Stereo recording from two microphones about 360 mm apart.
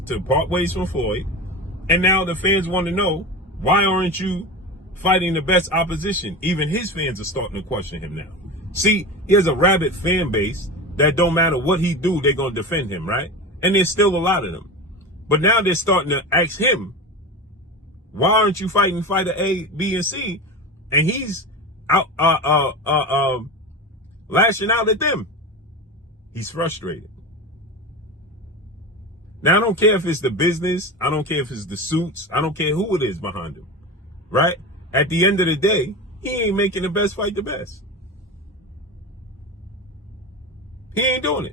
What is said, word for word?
to part ways from Floyd. And now the fans want to know, why aren't you fighting the best opposition? Even his fans are starting to question him now. See, he has a rabid fan base that don't matter what he do, they're going to defend him, right? And there's still a lot of them. But now they're starting to ask him, why aren't you fighting fighter A, B, and C? And he's out, uh, uh, uh, uh, lashing out at them. He's frustrated. Now, I don't care if it's the business. I don't care if it's the suits. I don't care who it is behind him, right? At the end of the day, he ain't making the best fight the best. He ain't doing it.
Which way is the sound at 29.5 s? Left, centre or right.
Centre.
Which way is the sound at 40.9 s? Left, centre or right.
Centre.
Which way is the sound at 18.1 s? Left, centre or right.
Centre.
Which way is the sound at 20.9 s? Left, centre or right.
Centre.